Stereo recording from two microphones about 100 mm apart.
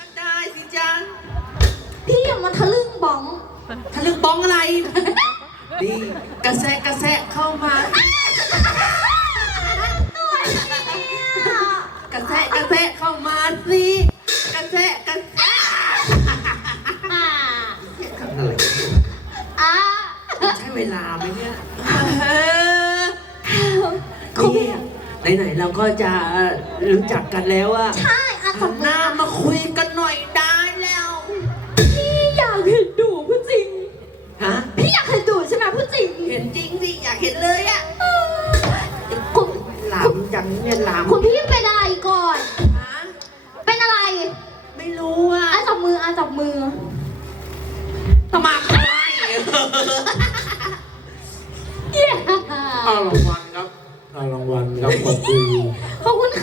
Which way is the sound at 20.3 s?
20° left (ahead or behind).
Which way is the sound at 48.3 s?
15° left (ahead or behind).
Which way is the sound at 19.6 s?
20° left (ahead or behind).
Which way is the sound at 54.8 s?
15° left (ahead or behind).